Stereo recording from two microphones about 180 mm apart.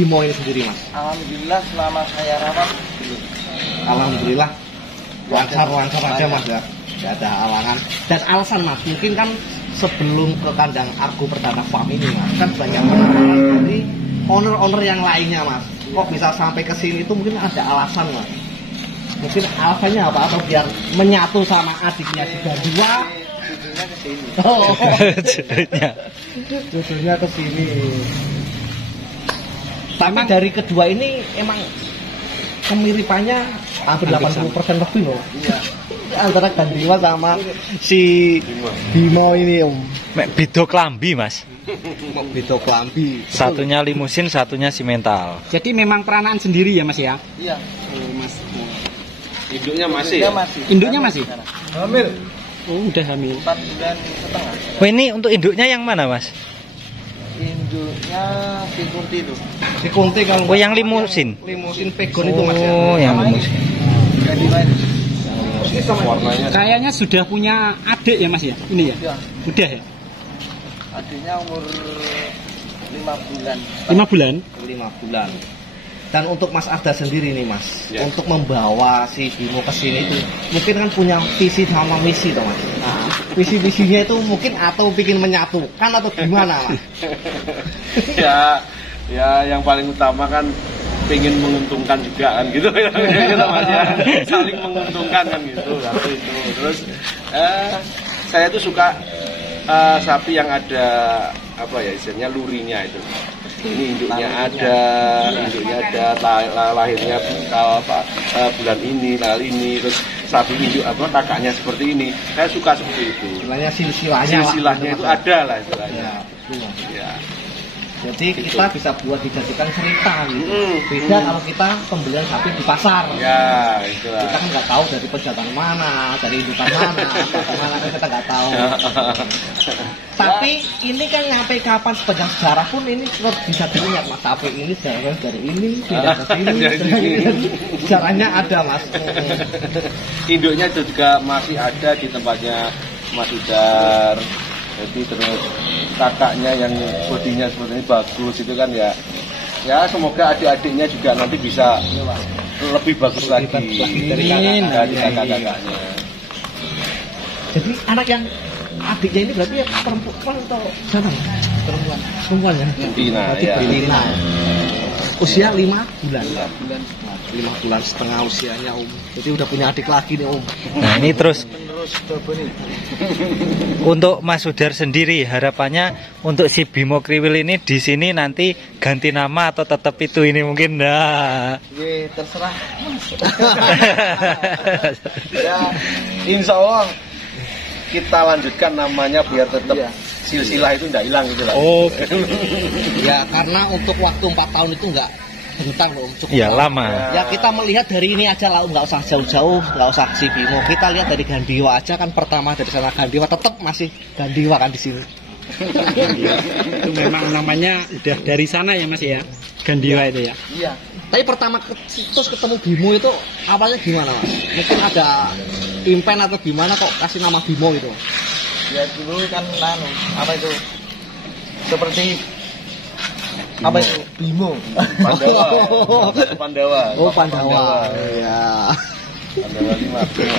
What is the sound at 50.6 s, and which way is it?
Speech, 65° right (ahead or behind).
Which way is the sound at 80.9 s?
45° left (ahead or behind).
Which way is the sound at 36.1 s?
35° left (ahead or behind).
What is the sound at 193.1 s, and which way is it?
Speech, 55° left (ahead or behind).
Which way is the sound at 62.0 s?
45° left (ahead or behind).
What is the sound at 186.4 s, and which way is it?
A man's voice, 25° right (ahead or behind).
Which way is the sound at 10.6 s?
50° left (ahead or behind).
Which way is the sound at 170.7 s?
Centre (ahead or behind).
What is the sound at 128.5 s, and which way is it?
Speech, 5° right (ahead or behind).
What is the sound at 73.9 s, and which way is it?
Speech, 60° right (ahead or behind).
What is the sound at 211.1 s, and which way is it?
Speech, 65° left (ahead or behind).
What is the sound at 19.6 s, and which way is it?
Speech, 35° left (ahead or behind).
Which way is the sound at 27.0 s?
40° left (ahead or behind).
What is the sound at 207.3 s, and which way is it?
Speech, 55° right (ahead or behind).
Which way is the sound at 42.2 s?
60° left (ahead or behind).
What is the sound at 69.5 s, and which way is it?
Speech, 60° right (ahead or behind).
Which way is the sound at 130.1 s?
40° left (ahead or behind).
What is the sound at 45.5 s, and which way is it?
Speech, 65° right (ahead or behind).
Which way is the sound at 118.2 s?
35° left (ahead or behind).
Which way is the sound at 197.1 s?
50° left (ahead or behind).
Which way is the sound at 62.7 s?
5° right (ahead or behind).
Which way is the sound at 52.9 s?
60° right (ahead or behind).